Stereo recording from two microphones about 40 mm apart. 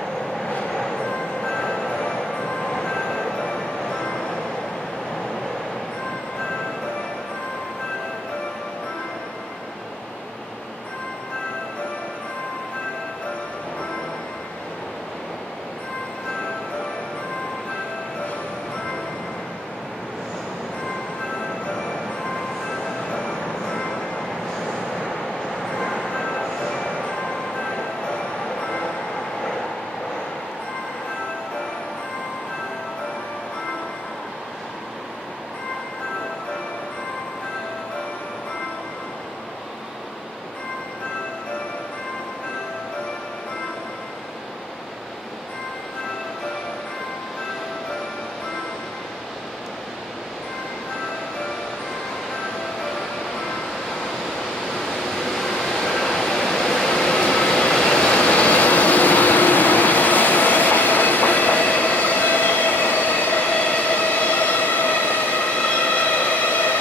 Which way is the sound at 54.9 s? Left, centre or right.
Centre.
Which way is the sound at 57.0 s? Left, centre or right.
Left.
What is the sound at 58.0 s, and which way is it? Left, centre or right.
Vehicle, left.